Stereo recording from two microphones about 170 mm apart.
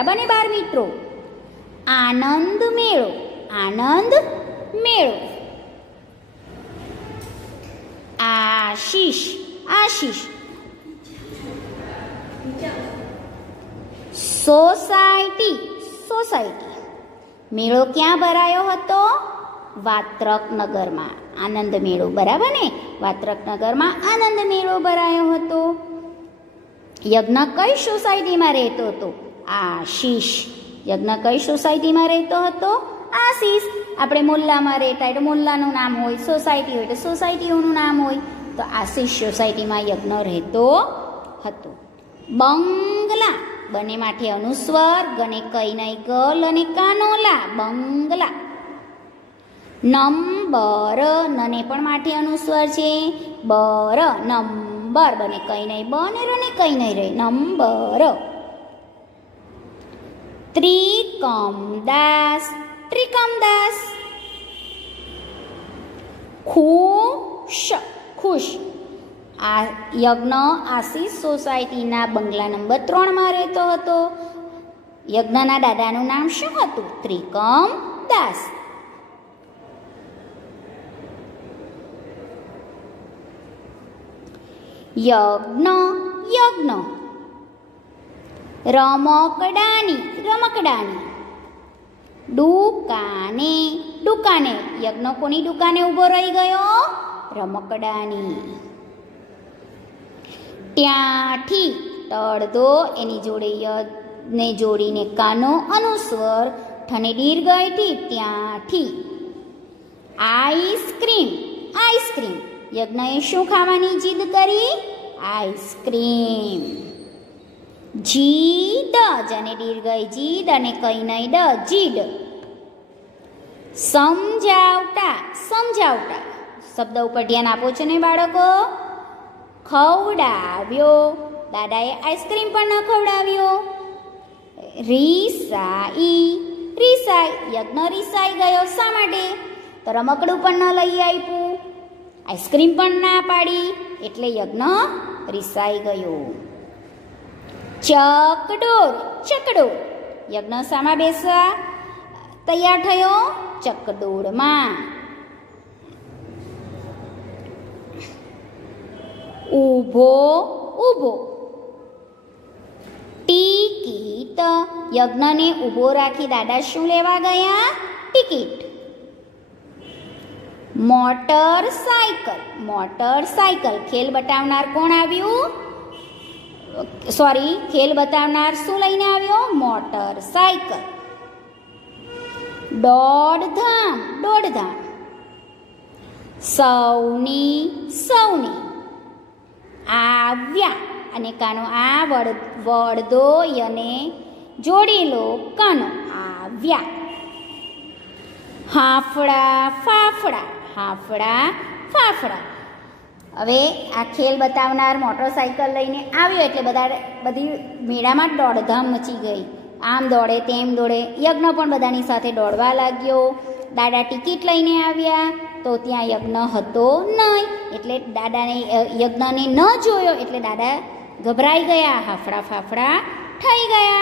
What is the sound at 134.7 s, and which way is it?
A child's voice, 25° left (ahead or behind).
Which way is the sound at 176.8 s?
20° left (ahead or behind).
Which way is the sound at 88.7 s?
25° left (ahead or behind).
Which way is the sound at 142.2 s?
30° left (ahead or behind).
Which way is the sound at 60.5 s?
30° left (ahead or behind).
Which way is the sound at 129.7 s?
25° left (ahead or behind).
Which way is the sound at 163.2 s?
25° left (ahead or behind).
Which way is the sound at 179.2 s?
20° left (ahead or behind).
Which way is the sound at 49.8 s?
30° left (ahead or behind).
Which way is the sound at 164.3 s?
25° left (ahead or behind).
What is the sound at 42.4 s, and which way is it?
A woman's voice, 30° left (ahead or behind).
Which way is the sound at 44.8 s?
30° left (ahead or behind).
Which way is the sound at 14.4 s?
15° left (ahead or behind).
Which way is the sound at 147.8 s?
25° left (ahead or behind).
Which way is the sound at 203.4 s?
20° left (ahead or behind).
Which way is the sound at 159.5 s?
30° left (ahead or behind).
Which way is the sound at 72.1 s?
25° left (ahead or behind).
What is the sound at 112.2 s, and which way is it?
Speech, 20° left (ahead or behind).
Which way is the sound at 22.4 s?
20° left (ahead or behind).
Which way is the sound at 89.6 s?
30° left (ahead or behind).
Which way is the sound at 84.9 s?
30° left (ahead or behind).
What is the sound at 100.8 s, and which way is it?
A woman's voice, 20° left (ahead or behind).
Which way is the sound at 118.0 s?
30° left (ahead or behind).